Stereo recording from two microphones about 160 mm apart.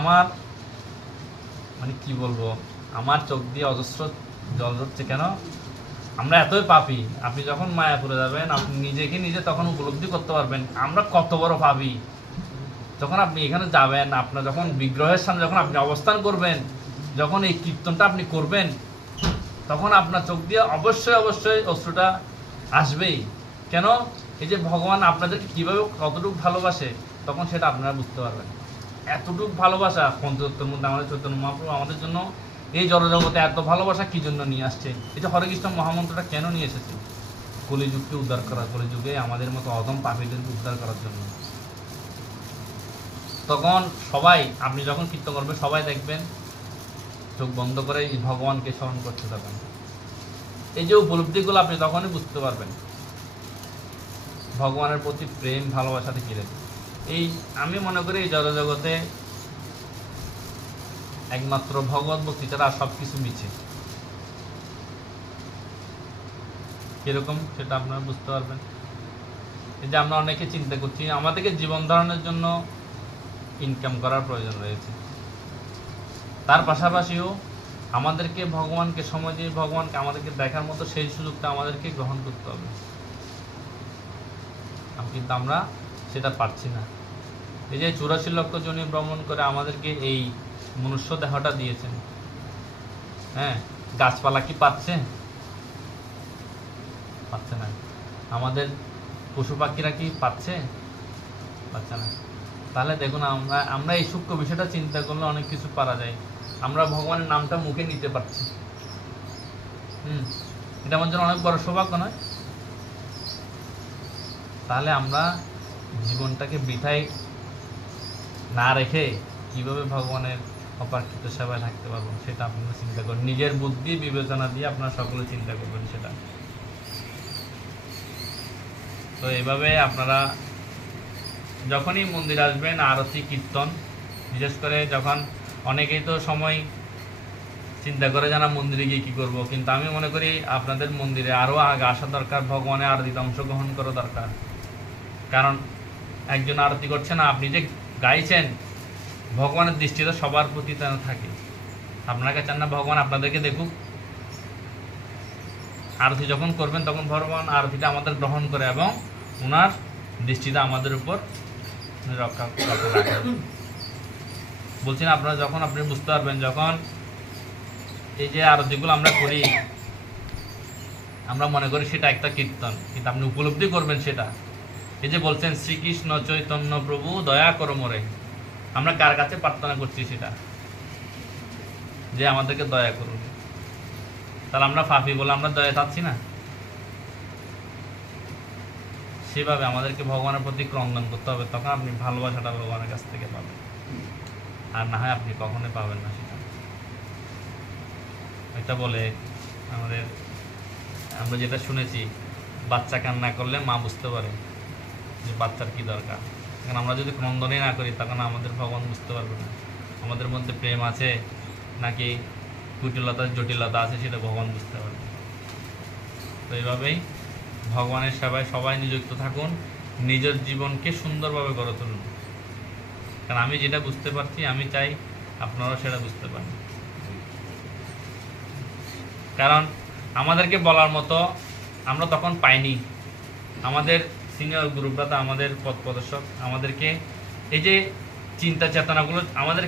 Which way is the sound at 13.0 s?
5° left (ahead or behind).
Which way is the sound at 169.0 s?
90° left.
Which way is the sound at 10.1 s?
5° left (ahead or behind).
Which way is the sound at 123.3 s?
10° left (ahead or behind).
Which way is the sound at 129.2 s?
5° left (ahead or behind).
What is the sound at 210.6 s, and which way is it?
A man's voice, 5° left (ahead or behind).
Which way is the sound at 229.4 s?
Centre (ahead or behind).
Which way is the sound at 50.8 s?
10° left (ahead or behind).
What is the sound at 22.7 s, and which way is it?
A man's voice, 5° left (ahead or behind).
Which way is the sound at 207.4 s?
5° left (ahead or behind).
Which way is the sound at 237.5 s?
10° left (ahead or behind).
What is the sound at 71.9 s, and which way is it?
Speech, 5° left (ahead or behind).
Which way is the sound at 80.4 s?
10° left (ahead or behind).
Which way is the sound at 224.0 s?
5° left (ahead or behind).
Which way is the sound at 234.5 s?
15° left (ahead or behind).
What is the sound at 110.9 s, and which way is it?
A man's voice, 5° left (ahead or behind).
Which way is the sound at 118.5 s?
Centre (ahead or behind).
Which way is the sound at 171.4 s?
5° left (ahead or behind).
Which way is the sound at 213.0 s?
5° left (ahead or behind).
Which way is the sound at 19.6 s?
Centre (ahead or behind).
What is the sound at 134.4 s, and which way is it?
A man's voice, 10° left (ahead or behind).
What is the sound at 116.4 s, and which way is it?
A man's voice, centre (ahead or behind).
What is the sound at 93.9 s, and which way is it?
Speech, 5° left (ahead or behind).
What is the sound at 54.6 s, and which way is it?
A man's voice, 5° left (ahead or behind).